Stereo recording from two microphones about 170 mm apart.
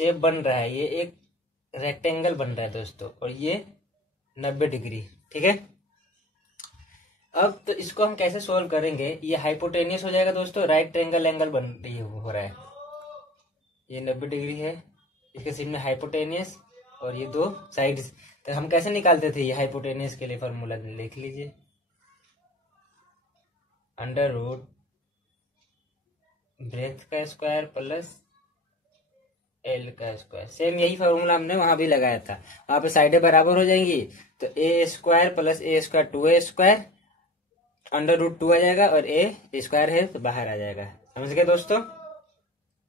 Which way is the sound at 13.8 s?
40° left (ahead or behind).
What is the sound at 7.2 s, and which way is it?
Speech, 50° left (ahead or behind).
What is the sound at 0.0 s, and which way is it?
Speech, 40° left (ahead or behind).